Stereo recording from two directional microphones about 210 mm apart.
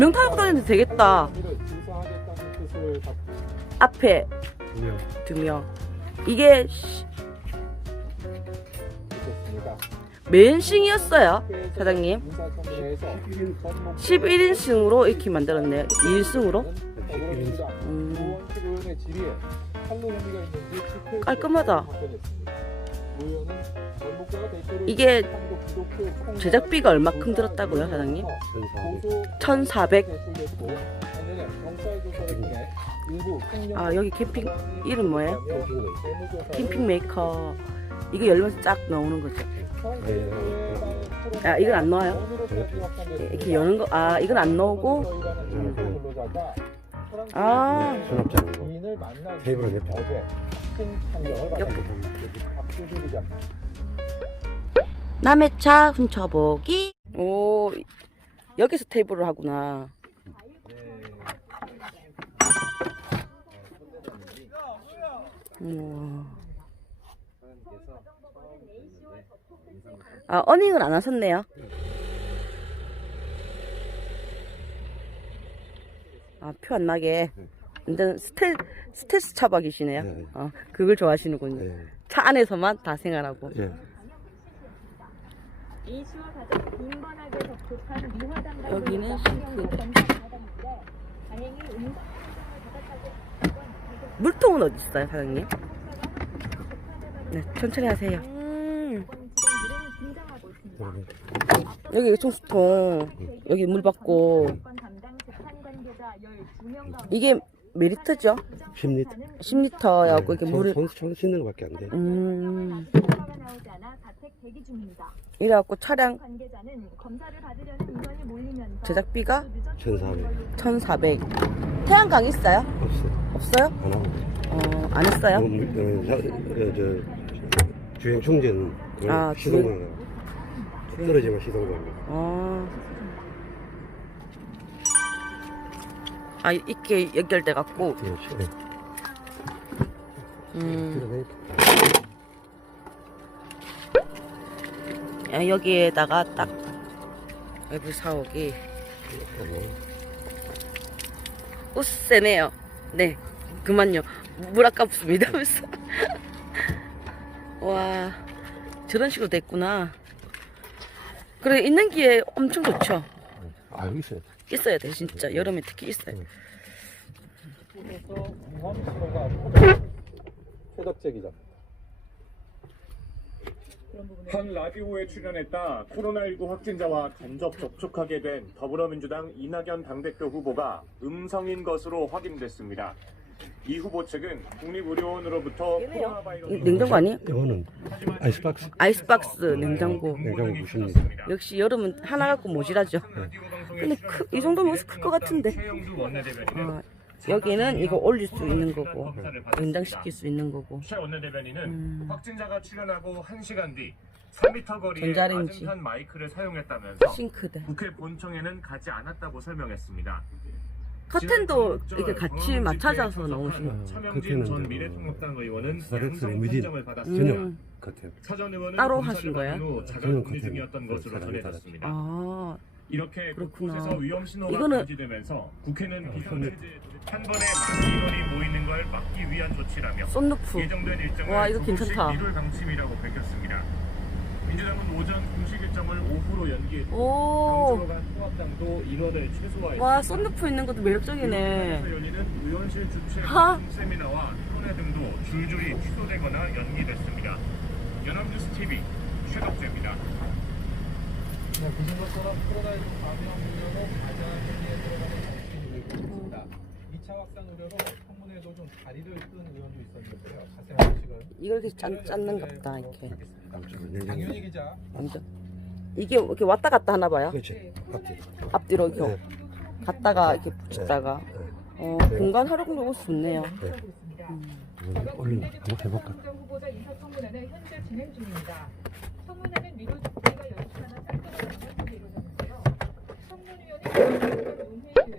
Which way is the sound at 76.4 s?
10° right (ahead or behind).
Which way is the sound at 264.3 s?
55° left (ahead or behind).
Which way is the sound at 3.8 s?
10° right (ahead or behind).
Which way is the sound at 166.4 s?
5° left (ahead or behind).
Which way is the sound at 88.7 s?
25° right (ahead or behind).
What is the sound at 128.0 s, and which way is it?
Speech, 55° left (ahead or behind).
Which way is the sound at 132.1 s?
10° right (ahead or behind).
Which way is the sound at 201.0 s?
30° left (ahead or behind).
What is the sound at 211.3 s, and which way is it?
Speech, 10° right (ahead or behind).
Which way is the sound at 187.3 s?
40° right (ahead or behind).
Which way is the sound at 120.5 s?
15° right (ahead or behind).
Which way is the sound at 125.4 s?
45° left (ahead or behind).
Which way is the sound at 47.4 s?
5° right (ahead or behind).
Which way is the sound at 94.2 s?
10° right (ahead or behind).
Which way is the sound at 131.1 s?
50° left (ahead or behind).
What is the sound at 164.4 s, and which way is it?
Speech, 5° left (ahead or behind).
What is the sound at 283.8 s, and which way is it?
Blender, 5° left (ahead or behind).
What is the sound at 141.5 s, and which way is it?
Sewing machine, 30° left (ahead or behind).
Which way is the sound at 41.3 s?
10° right (ahead or behind).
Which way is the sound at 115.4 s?
15° right (ahead or behind).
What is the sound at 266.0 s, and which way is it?
Speech, 10° left (ahead or behind).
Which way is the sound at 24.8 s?
Centre (ahead or behind).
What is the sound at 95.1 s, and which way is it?
Speech, 10° right (ahead or behind).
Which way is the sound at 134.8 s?
Centre (ahead or behind).